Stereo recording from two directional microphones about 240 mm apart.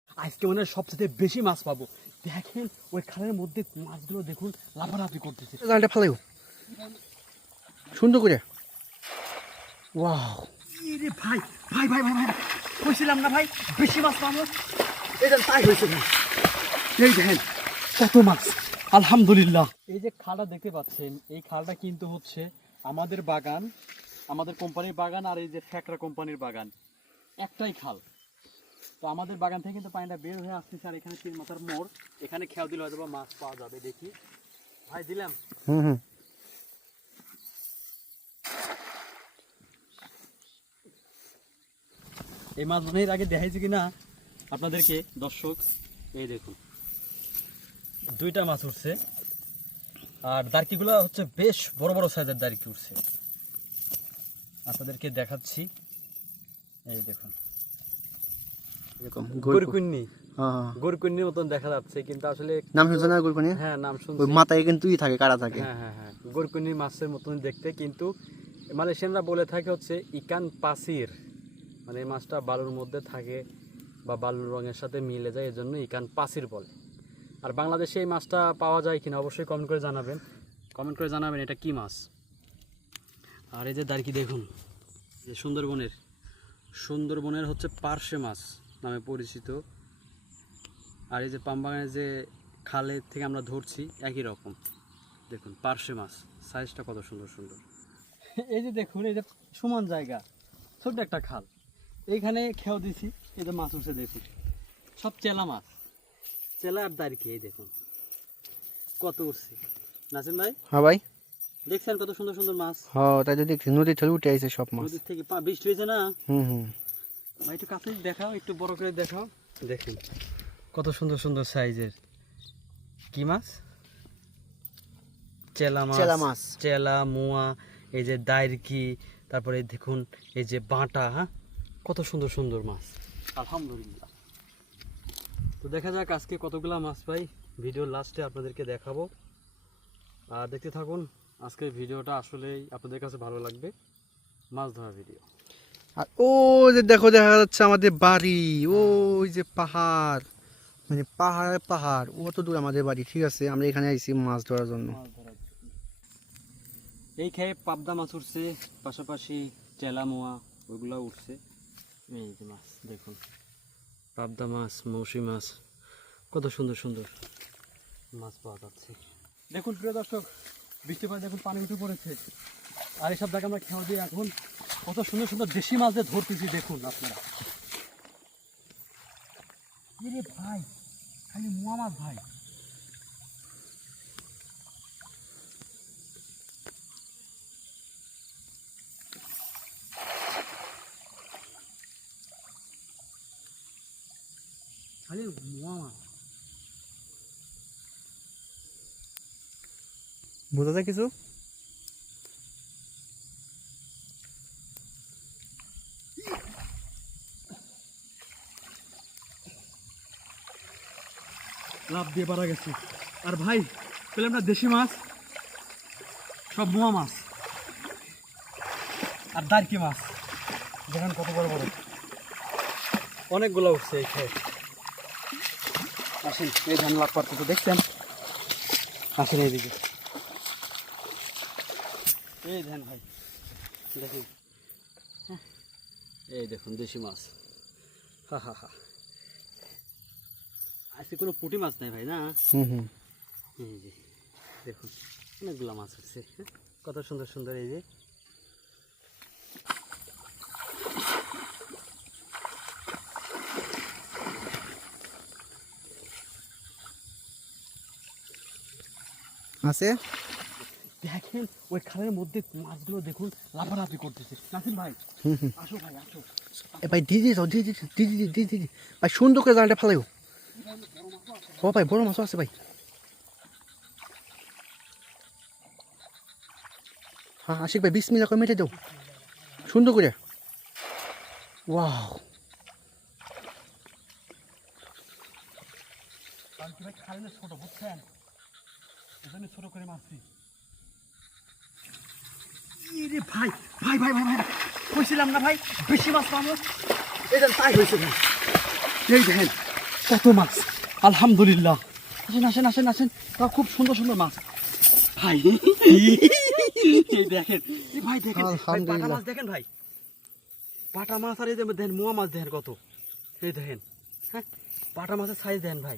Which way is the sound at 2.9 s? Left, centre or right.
Centre.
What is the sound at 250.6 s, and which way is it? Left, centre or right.
Rowboat, centre.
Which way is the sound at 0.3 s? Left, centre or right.
Centre.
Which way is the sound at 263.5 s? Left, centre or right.
Centre.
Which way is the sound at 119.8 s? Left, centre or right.
Left.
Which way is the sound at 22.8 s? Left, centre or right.
Centre.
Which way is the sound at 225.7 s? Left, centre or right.
Centre.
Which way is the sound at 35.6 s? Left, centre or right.
Centre.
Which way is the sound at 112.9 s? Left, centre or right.
Right.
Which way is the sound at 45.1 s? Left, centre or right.
Right.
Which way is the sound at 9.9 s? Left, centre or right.
Centre.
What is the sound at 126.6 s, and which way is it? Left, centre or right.
Speech, right.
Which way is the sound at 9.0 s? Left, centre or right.
Centre.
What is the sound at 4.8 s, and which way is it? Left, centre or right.
Speech, centre.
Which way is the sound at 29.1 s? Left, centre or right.
Centre.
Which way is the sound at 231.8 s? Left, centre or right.
Left.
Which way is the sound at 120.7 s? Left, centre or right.
Right.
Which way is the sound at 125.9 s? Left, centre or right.
Centre.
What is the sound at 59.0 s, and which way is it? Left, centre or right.
A man's voice, centre.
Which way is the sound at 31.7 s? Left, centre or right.
Centre.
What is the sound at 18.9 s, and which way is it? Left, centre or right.
Speech, centre.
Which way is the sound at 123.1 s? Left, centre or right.
Right.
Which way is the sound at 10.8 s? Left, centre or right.
Centre.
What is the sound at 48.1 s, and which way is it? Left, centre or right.
Speech, right.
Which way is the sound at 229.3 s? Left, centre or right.
Left.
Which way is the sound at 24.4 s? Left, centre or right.
Centre.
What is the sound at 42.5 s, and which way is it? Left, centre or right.
Speech, right.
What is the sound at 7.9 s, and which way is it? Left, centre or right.
Speech, centre.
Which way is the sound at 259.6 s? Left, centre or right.
Centre.